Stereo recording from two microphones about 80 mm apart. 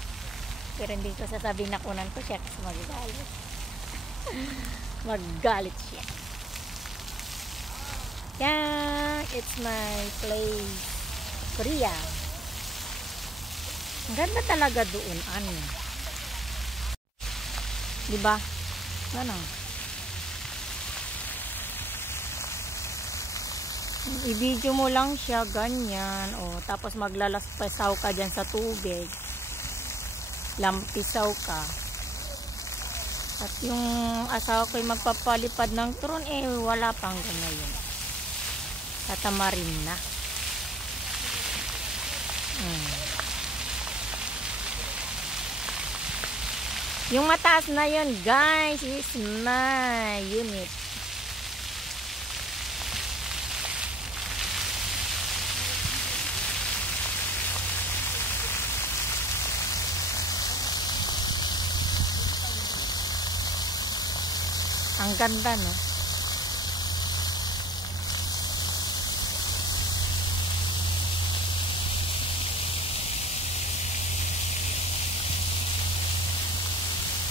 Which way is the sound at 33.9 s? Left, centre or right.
Centre.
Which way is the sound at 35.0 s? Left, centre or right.
Centre.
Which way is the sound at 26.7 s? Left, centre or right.
Centre.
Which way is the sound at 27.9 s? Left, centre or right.
Left.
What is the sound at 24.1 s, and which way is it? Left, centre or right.
Speech, left.